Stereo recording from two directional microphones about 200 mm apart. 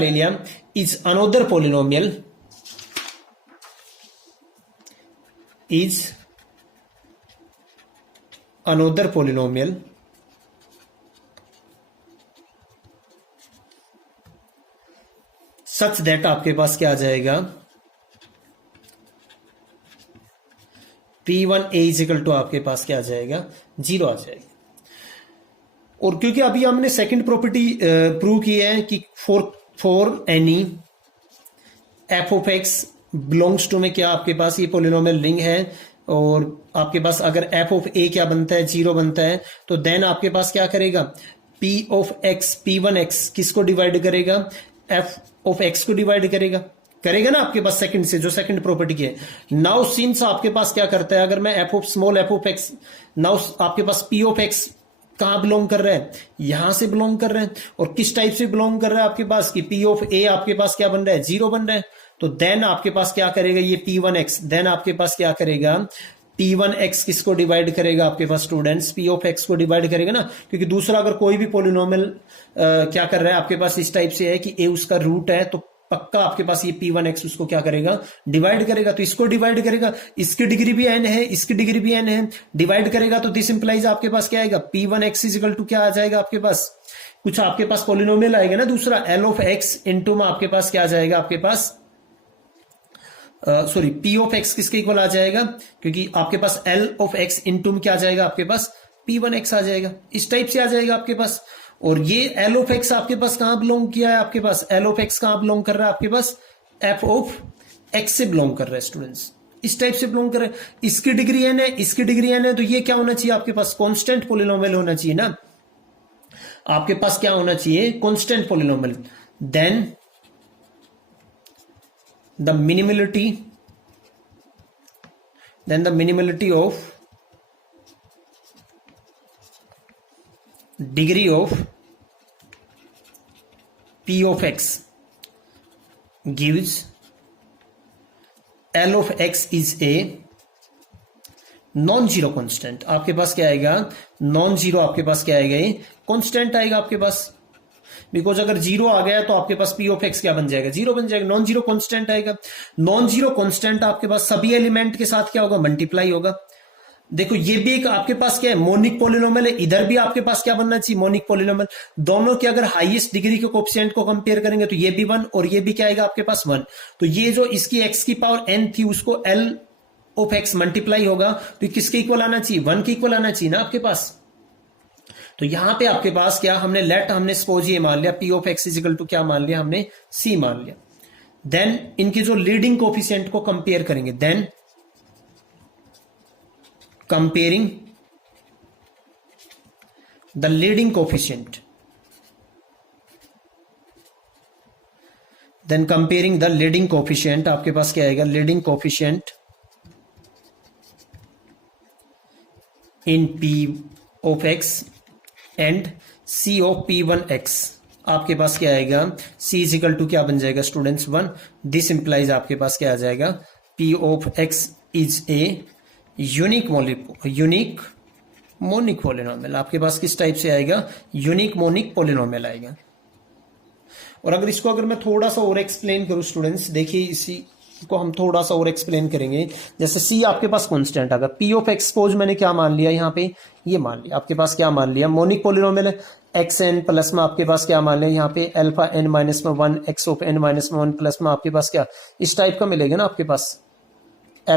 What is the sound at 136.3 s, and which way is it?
A man's voice, 50° right (ahead or behind).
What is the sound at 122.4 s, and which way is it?
Speech, 50° right (ahead or behind).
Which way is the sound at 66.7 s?
40° right (ahead or behind).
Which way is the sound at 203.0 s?
50° right (ahead or behind).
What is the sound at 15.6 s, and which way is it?
Speech, 40° right (ahead or behind).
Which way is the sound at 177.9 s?
50° right (ahead or behind).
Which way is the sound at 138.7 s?
50° right (ahead or behind).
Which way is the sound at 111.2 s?
50° right (ahead or behind).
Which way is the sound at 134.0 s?
50° right (ahead or behind).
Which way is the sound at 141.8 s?
45° right (ahead or behind).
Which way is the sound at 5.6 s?
35° right (ahead or behind).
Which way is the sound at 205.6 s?
50° right (ahead or behind).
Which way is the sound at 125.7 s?
50° right (ahead or behind).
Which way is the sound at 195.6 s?
50° right (ahead or behind).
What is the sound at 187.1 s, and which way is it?
Speech, 50° right (ahead or behind).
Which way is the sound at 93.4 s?
50° right (ahead or behind).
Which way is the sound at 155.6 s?
50° right (ahead or behind).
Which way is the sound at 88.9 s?
50° right (ahead or behind).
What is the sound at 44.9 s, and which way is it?
Speech, 40° right (ahead or behind).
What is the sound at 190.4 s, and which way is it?
Speech, 50° right (ahead or behind).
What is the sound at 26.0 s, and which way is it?
Speech, 40° right (ahead or behind).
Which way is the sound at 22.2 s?
40° right (ahead or behind).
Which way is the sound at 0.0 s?
40° right (ahead or behind).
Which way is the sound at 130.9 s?
50° right (ahead or behind).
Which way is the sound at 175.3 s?
45° right (ahead or behind).